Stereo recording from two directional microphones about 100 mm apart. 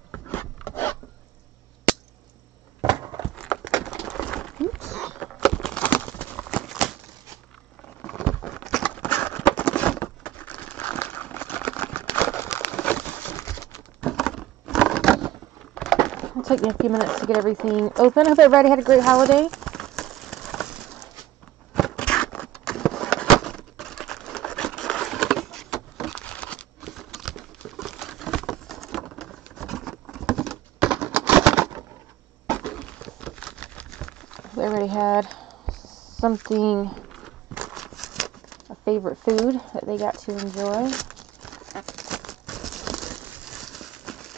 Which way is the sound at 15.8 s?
Centre (ahead or behind).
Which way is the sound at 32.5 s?
10° left (ahead or behind).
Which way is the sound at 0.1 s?
20° left (ahead or behind).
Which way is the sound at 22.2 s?
10° left (ahead or behind).